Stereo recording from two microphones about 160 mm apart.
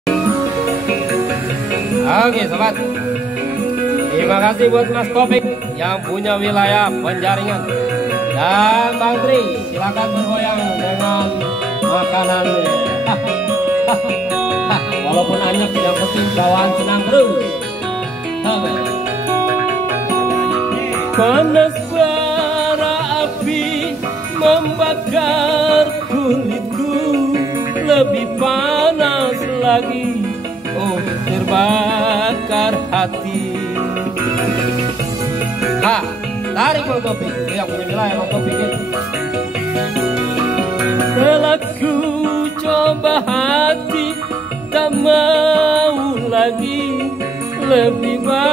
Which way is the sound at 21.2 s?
Centre (ahead or behind).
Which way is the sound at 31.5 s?
Centre (ahead or behind).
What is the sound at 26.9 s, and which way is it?
Music, 20° right (ahead or behind).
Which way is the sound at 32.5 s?
Centre (ahead or behind).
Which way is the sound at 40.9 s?
10° right (ahead or behind).